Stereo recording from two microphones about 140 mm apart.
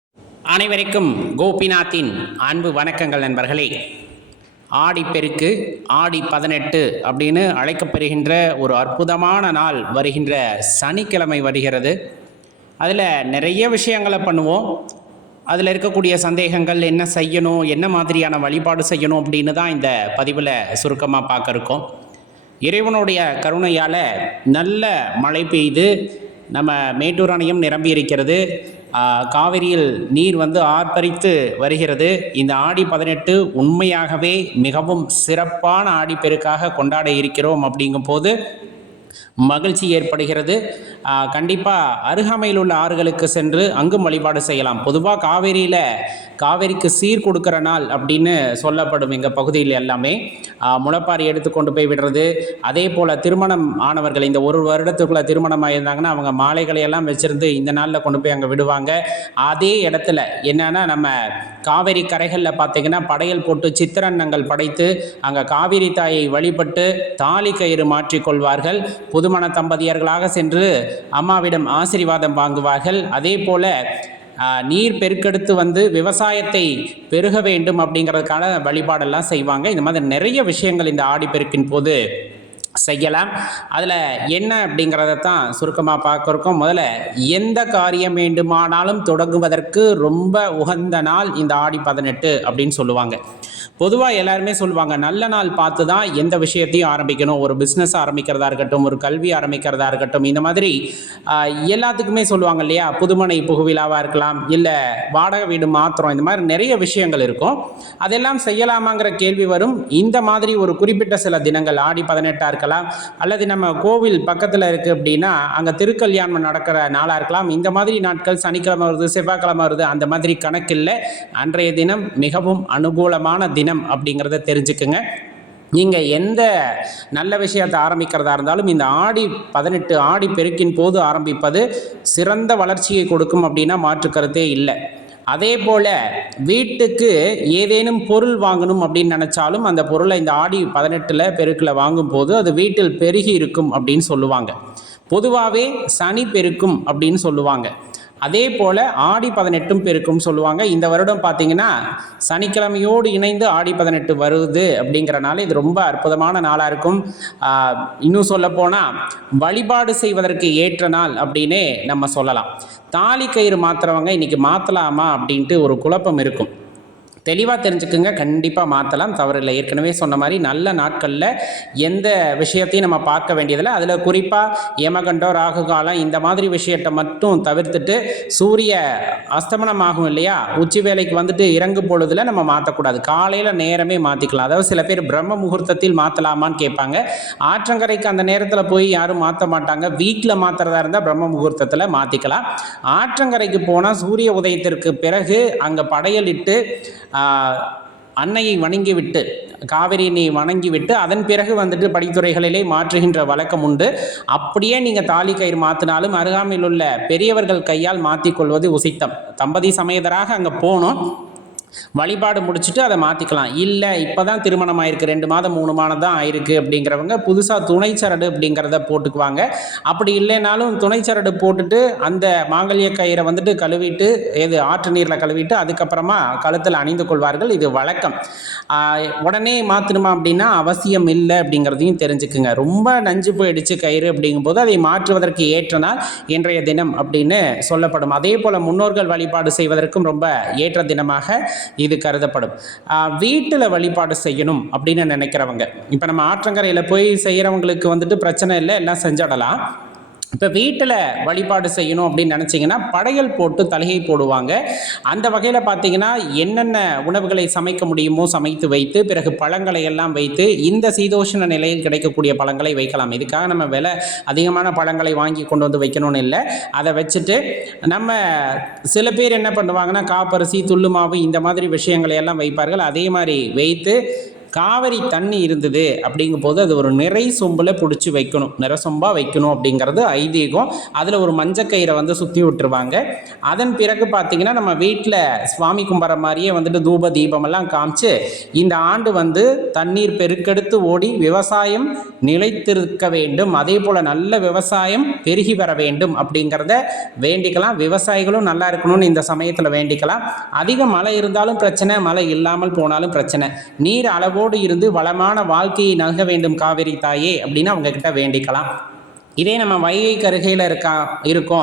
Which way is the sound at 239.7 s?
35° right (ahead or behind).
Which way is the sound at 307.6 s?
30° right (ahead or behind).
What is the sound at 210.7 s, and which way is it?
A man's voice, 25° right (ahead or behind).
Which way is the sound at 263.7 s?
40° right (ahead or behind).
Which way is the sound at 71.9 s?
45° right (ahead or behind).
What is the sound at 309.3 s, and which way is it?
A man's voice, 50° right (ahead or behind).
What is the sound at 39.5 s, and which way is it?
A man's voice, 50° right (ahead or behind).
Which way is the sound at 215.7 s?
30° right (ahead or behind).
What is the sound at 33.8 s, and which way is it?
A man's voice, 60° right (ahead or behind).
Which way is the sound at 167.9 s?
35° right (ahead or behind).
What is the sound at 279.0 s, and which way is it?
A man's voice, 30° right (ahead or behind).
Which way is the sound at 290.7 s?
30° right (ahead or behind).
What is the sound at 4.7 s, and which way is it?
A man's voice, 90° right.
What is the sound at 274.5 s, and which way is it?
A man's voice, 45° right (ahead or behind).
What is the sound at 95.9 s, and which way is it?
A man's voice, 35° right (ahead or behind).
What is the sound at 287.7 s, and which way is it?
A man's voice, 30° right (ahead or behind).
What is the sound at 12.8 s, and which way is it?
A man's voice, 65° right (ahead or behind).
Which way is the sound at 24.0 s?
45° right (ahead or behind).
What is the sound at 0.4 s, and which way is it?
A man's voice, 60° right (ahead or behind).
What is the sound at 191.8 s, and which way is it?
Speech, 35° right (ahead or behind).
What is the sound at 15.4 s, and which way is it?
A man's voice, 75° right (ahead or behind).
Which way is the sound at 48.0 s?
35° right (ahead or behind).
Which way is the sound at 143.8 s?
35° right (ahead or behind).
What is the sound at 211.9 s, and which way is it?
Speech, 40° right (ahead or behind).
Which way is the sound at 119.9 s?
35° right (ahead or behind).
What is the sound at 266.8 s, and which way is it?
A man's voice, 40° right (ahead or behind).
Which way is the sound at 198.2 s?
45° right (ahead or behind).